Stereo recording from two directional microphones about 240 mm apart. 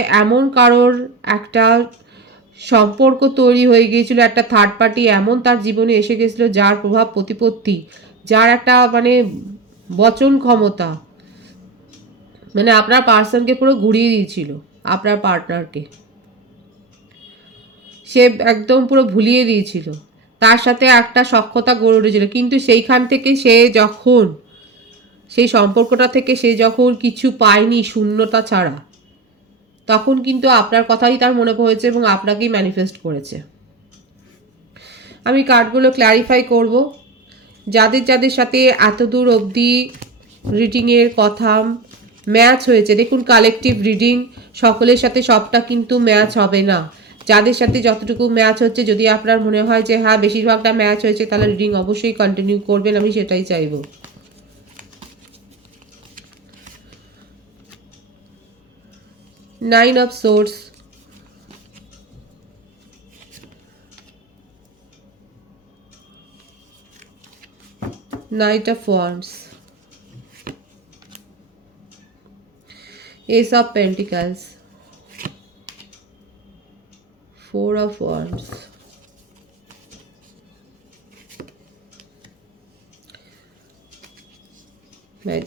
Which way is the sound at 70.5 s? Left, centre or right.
Right.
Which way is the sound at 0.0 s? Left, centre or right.
Right.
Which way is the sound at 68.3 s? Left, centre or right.
Right.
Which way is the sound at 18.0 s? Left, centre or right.
Right.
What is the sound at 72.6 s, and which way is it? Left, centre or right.
Speech, right.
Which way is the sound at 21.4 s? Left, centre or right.
Right.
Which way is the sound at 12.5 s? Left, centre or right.
Right.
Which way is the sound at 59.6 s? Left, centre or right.
Right.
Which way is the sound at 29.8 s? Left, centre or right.
Right.